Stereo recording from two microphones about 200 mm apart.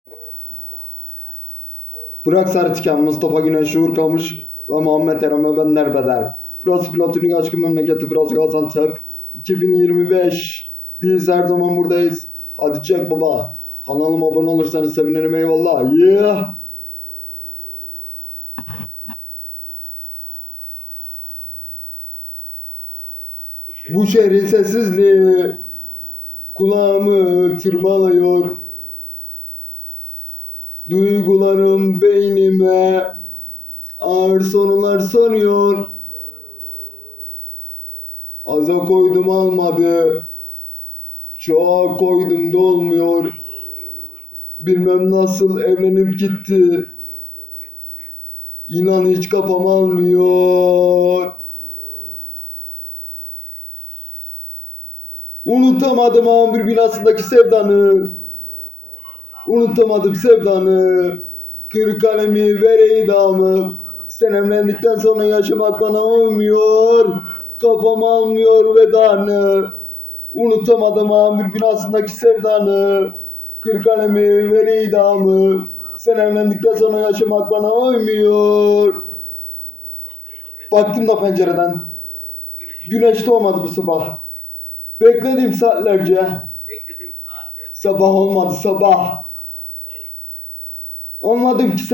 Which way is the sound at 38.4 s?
40° right (ahead or behind).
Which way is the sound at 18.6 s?
15° left (ahead or behind).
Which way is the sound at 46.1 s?
35° right (ahead or behind).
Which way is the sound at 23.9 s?
40° right (ahead or behind).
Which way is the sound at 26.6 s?
35° right (ahead or behind).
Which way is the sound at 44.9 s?
35° right (ahead or behind).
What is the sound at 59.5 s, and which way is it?
Speech, 35° right (ahead or behind).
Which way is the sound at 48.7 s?
40° right (ahead or behind).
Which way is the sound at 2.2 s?
35° right (ahead or behind).